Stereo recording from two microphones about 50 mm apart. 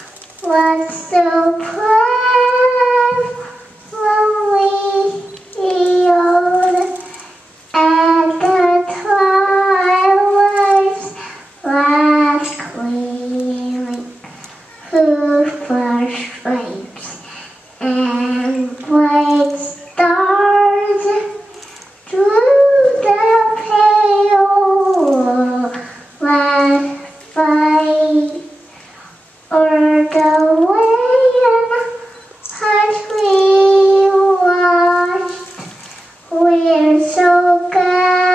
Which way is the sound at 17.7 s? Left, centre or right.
Centre.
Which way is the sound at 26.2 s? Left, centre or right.
Centre.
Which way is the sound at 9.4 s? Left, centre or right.
Centre.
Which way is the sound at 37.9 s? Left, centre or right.
Centre.